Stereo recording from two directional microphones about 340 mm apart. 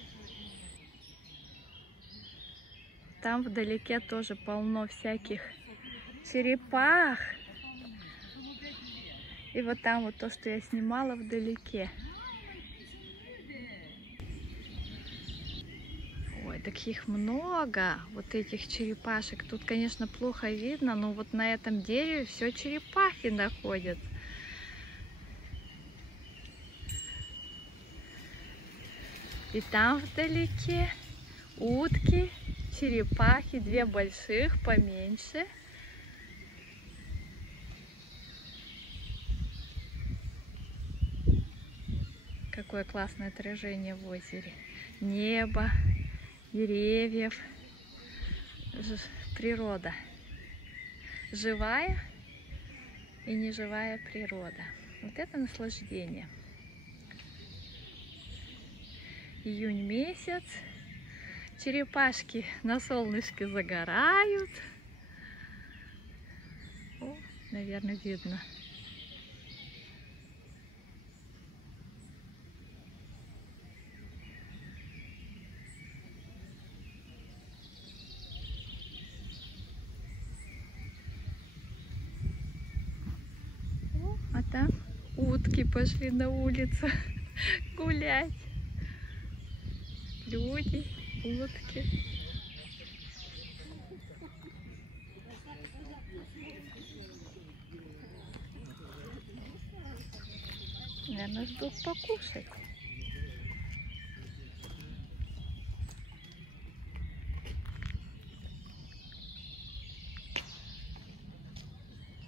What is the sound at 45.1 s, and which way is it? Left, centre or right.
Speech, centre.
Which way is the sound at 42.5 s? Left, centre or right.
Centre.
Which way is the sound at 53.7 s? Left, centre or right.
Centre.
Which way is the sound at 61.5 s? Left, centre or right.
Centre.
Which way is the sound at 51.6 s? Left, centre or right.
Centre.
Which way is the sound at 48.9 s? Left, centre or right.
Centre.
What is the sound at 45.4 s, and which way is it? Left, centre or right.
Speech, centre.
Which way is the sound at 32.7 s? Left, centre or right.
Centre.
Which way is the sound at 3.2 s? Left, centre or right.
Centre.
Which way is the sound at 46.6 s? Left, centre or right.
Centre.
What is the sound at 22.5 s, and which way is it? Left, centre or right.
Speech, centre.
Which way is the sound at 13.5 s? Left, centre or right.
Left.